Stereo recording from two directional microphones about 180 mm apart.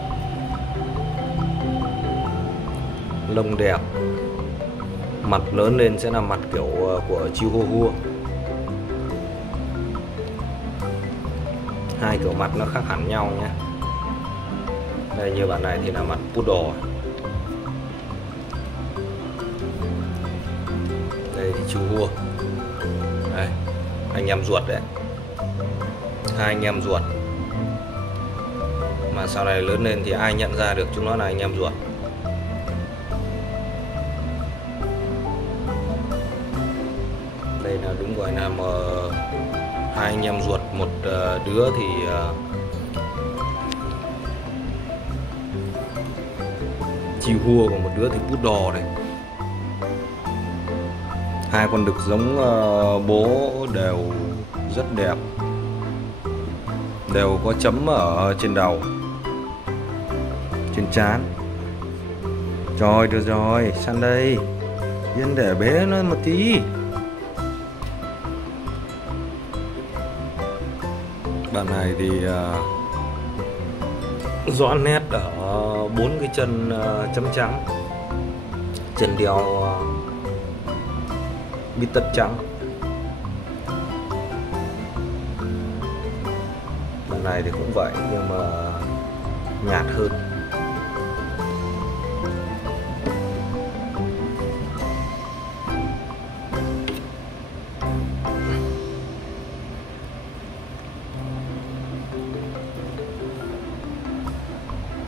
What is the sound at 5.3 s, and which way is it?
Speech, 5° left (ahead or behind).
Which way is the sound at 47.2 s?
10° left (ahead or behind).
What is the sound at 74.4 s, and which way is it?
Speech, 10° left (ahead or behind).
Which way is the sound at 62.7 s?
15° left (ahead or behind).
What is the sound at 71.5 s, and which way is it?
Speech, 5° left (ahead or behind).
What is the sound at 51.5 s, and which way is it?
Speech, 5° left (ahead or behind).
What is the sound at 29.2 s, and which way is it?
Speech, 5° left (ahead or behind).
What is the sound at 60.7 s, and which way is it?
Music, 10° left (ahead or behind).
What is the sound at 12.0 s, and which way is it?
Speech, 10° left (ahead or behind).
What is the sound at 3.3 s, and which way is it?
Speech, 5° left (ahead or behind).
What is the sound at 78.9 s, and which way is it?
Speech, 15° left (ahead or behind).